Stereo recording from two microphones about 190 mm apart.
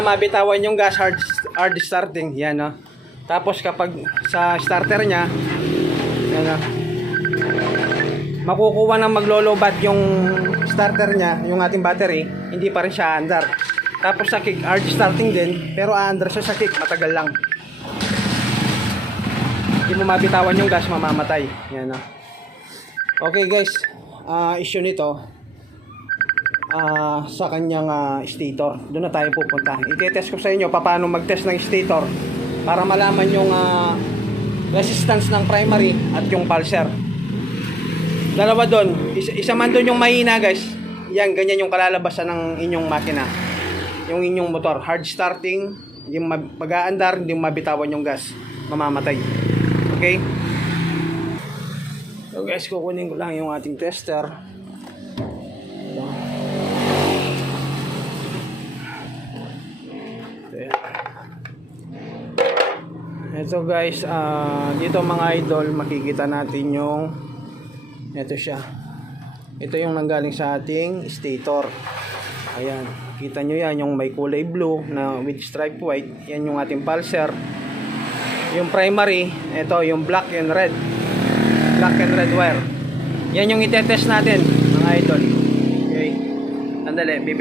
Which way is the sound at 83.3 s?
5° right (ahead or behind).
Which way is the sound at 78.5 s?
5° right (ahead or behind).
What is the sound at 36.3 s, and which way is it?
A man's voice, 5° right (ahead or behind).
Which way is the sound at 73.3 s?
15° right (ahead or behind).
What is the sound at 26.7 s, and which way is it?
Speech, 30° right (ahead or behind).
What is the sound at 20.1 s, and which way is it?
Speech, 10° right (ahead or behind).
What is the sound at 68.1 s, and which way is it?
Speech, 20° right (ahead or behind).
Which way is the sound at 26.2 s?
50° right (ahead or behind).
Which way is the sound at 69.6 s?
25° right (ahead or behind).